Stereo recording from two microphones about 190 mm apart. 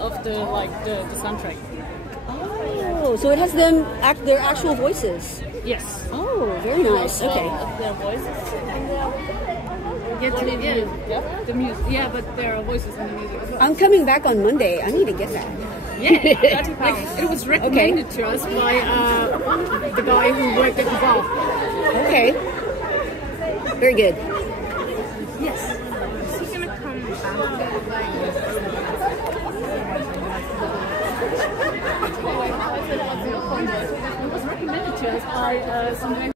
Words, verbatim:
of the like the, the soundtrack. Oh, so it has them act their actual voices. Yes. Oh, very nice. Okay. Uh, their voices and uh, get to the yeah, yeah, the music. Yeah, but there are voices in the music as well. I'm coming back on Monday. I need to get that. Yeah, thirty pounds. Like, it was recommended okay. to us by uh, the guy who worked at the bar. Okay. Very good. Yes. Is he gonna come back? It was recommended to us by uh, some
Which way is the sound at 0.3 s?
25° left (ahead or behind).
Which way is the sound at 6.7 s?
30° left (ahead or behind).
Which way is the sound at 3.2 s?
25° left (ahead or behind).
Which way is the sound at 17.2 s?
50° left (ahead or behind).